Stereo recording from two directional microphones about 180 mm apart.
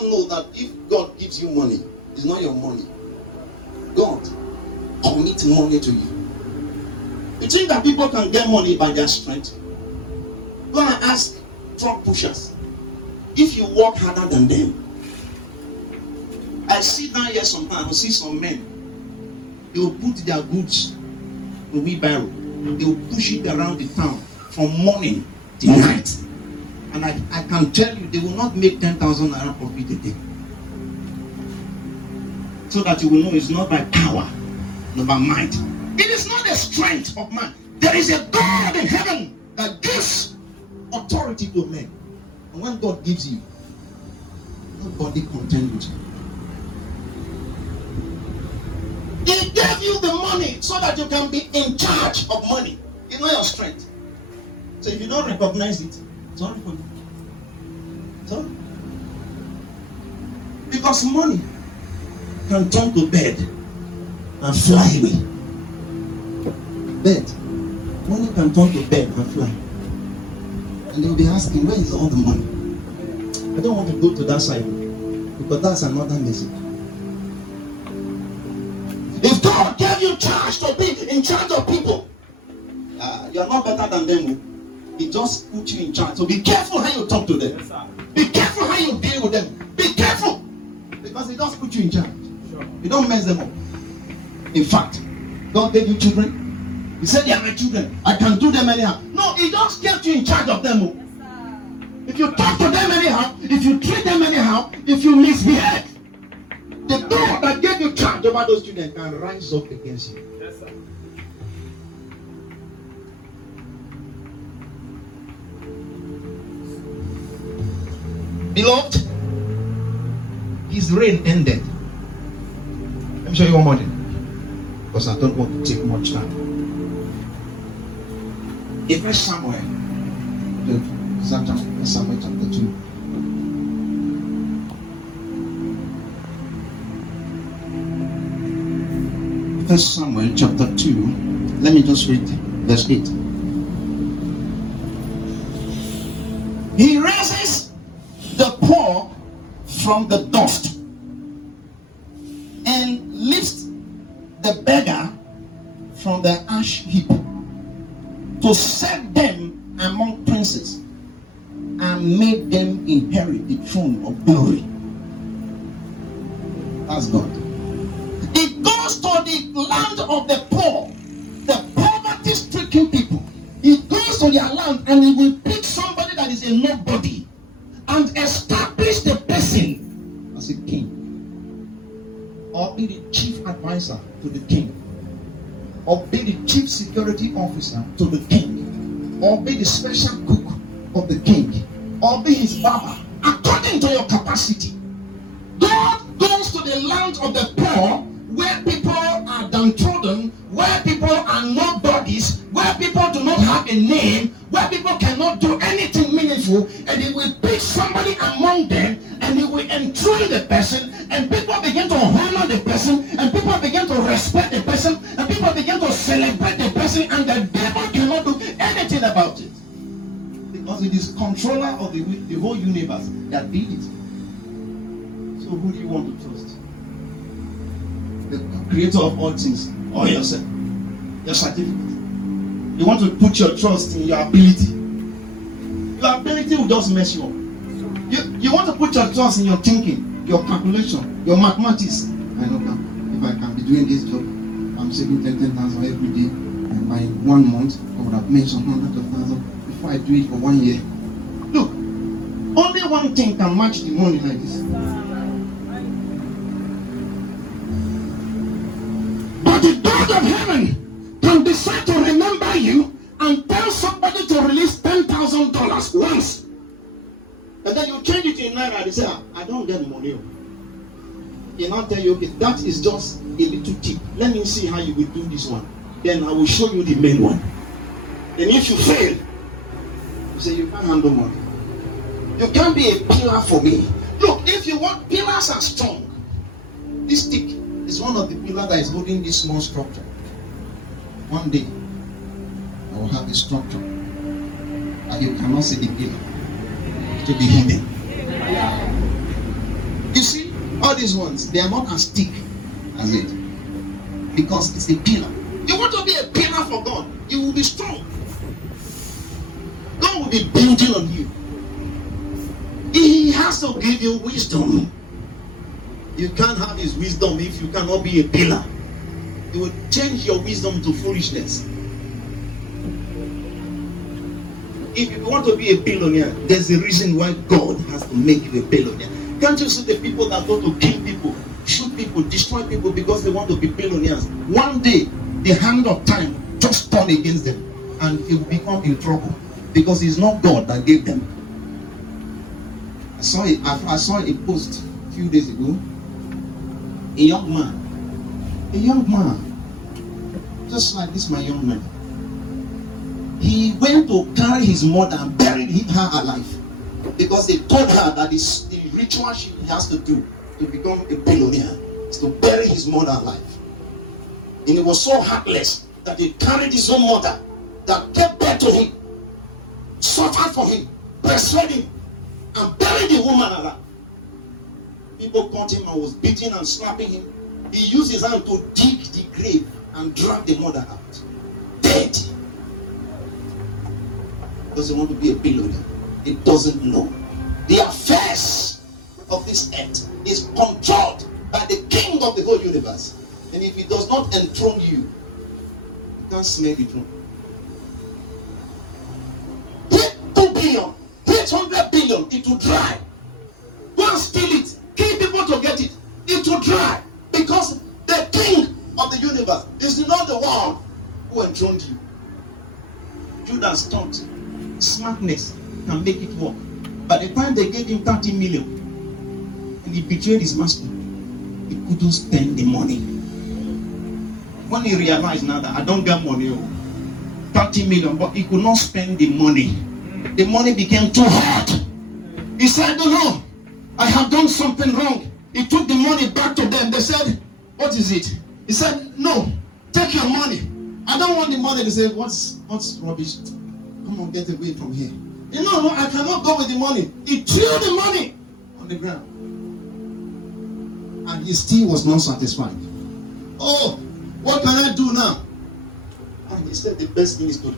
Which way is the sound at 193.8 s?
55° right (ahead or behind).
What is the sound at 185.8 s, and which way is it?
Speech, 55° right (ahead or behind).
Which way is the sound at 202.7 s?
55° right (ahead or behind).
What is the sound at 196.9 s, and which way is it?
Speech, 55° right (ahead or behind).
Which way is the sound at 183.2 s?
60° right (ahead or behind).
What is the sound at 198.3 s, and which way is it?
Music, 55° right (ahead or behind).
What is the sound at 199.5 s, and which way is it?
Speech, 55° right (ahead or behind).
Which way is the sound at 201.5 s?
55° right (ahead or behind).